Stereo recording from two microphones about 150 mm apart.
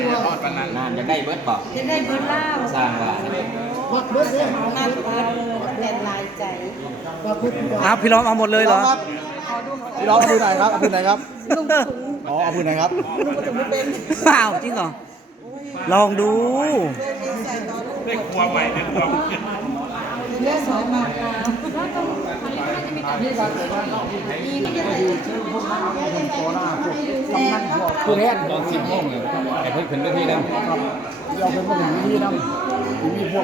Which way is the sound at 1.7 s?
15° left (ahead or behind).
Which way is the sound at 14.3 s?
10° left (ahead or behind).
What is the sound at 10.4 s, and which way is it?
Speech, 40° right (ahead or behind).